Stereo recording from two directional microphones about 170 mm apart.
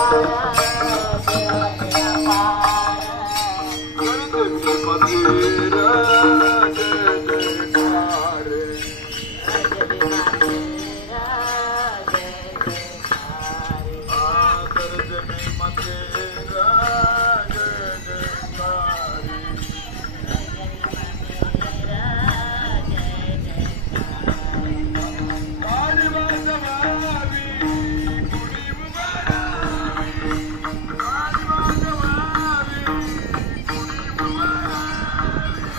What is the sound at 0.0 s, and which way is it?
Music, 20° left (ahead or behind).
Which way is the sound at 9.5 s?
35° left (ahead or behind).